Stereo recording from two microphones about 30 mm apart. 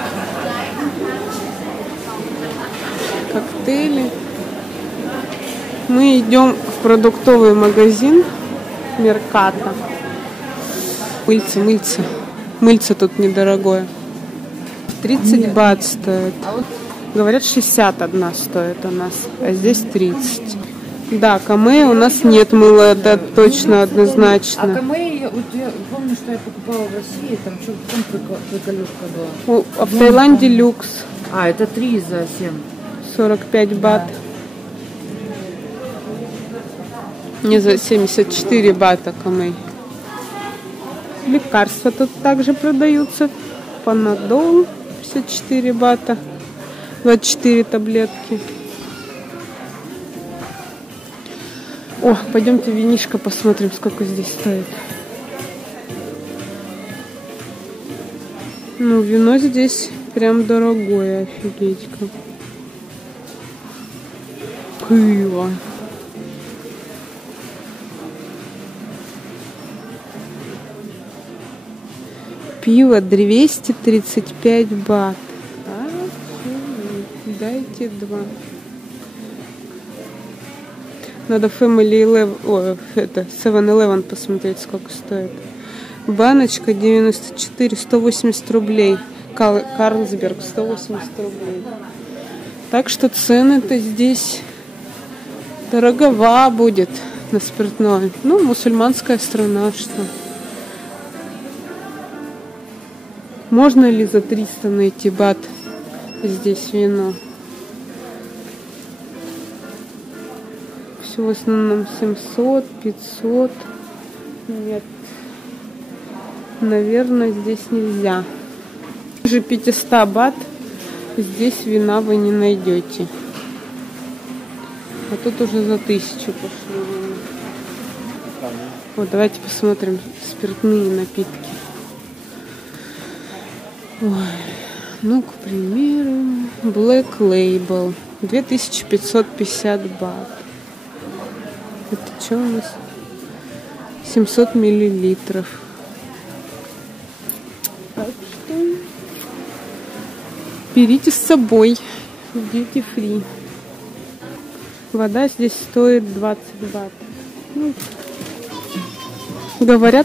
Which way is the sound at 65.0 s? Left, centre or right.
Left.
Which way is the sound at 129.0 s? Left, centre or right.
Left.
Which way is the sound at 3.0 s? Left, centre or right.
Centre.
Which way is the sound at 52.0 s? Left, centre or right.
Left.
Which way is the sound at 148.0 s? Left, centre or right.
Left.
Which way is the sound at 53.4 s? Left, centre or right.
Left.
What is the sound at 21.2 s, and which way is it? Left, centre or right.
Speech, left.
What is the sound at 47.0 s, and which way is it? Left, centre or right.
Speech, centre.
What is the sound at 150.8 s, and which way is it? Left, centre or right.
Speech, left.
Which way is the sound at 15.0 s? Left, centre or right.
Centre.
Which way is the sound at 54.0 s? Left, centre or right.
Left.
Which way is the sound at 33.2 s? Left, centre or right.
Left.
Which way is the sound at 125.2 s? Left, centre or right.
Left.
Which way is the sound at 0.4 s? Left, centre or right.
Centre.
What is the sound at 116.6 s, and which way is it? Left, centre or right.
Speech, left.